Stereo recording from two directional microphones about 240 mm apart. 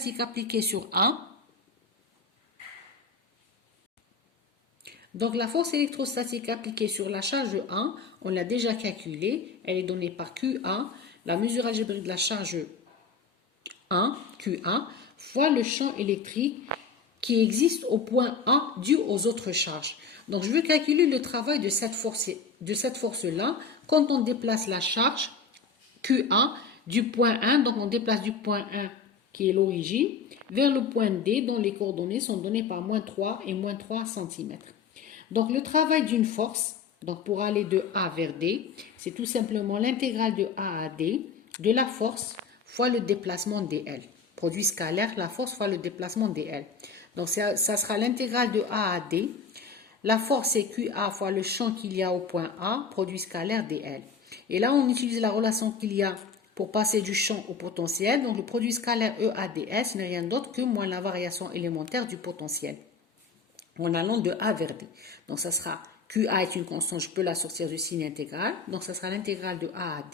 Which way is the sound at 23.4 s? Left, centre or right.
Right.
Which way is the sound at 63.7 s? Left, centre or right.
Right.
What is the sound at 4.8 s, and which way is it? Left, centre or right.
A woman's voice, right.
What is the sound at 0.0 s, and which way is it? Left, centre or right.
A woman's voice, right.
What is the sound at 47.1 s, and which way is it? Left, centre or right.
A woman's voice, right.